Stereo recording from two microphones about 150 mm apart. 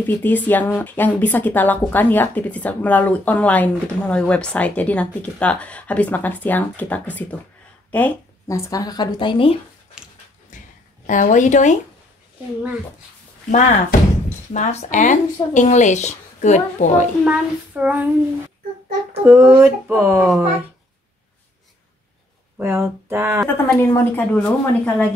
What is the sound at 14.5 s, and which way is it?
A woman's voice, 55° left (ahead or behind).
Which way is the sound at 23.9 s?
15° left (ahead or behind).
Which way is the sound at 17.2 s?
10° right (ahead or behind).